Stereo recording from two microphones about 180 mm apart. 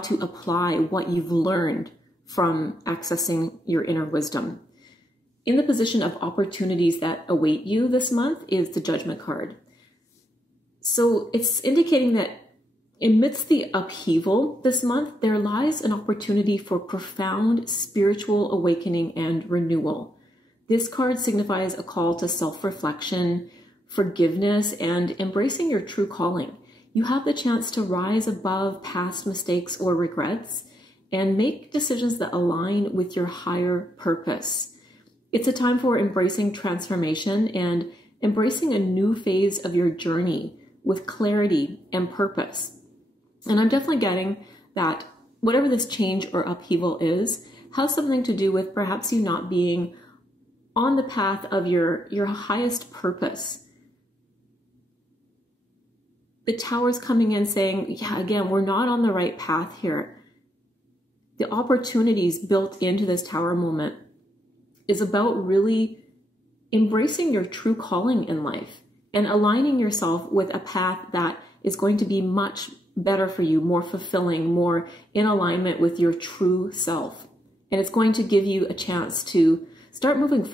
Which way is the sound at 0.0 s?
20° left (ahead or behind).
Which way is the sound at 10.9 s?
20° left (ahead or behind).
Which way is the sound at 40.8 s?
25° left (ahead or behind).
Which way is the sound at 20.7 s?
25° left (ahead or behind).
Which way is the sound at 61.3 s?
20° left (ahead or behind).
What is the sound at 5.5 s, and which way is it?
A woman's voice, 25° left (ahead or behind).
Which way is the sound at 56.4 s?
20° left (ahead or behind).